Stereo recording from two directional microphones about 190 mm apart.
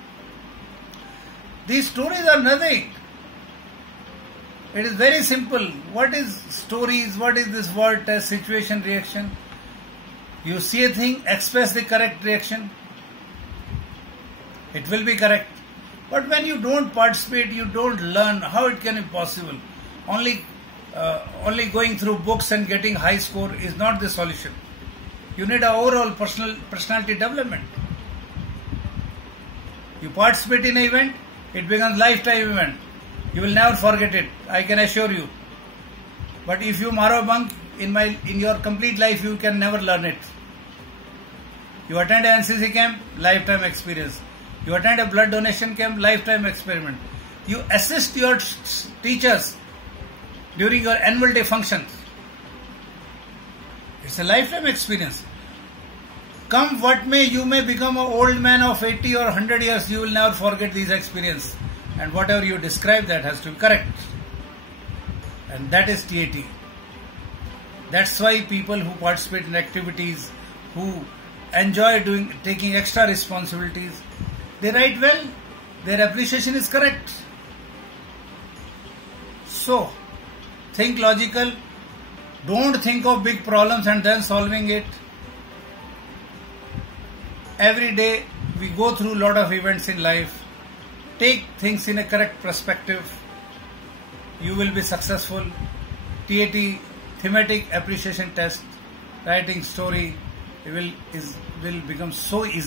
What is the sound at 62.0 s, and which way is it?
Speech, 15° right (ahead or behind).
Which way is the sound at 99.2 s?
10° right (ahead or behind).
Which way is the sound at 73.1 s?
35° right (ahead or behind).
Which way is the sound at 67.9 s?
15° right (ahead or behind).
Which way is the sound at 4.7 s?
15° right (ahead or behind).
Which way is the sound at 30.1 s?
15° right (ahead or behind).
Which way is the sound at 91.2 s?
15° right (ahead or behind).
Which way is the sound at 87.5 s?
15° right (ahead or behind).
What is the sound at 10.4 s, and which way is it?
Speech, 15° right (ahead or behind).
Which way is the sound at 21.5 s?
15° right (ahead or behind).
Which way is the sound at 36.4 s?
15° right (ahead or behind).